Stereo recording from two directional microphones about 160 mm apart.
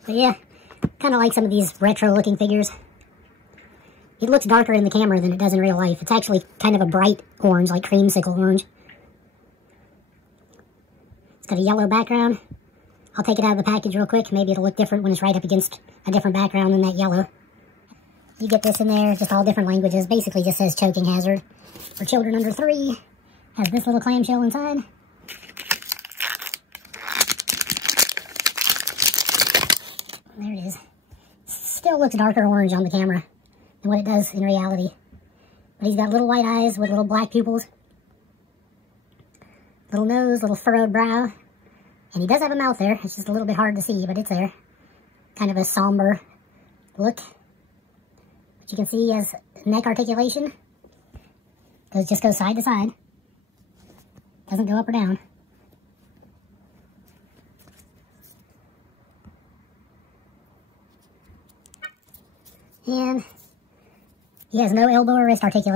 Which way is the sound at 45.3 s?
10° right (ahead or behind).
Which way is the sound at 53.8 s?
20° right (ahead or behind).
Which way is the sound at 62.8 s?
10° right (ahead or behind).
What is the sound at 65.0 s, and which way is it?
Speech, 40° right (ahead or behind).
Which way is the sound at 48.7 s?
10° right (ahead or behind).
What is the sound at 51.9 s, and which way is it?
Speech, 40° right (ahead or behind).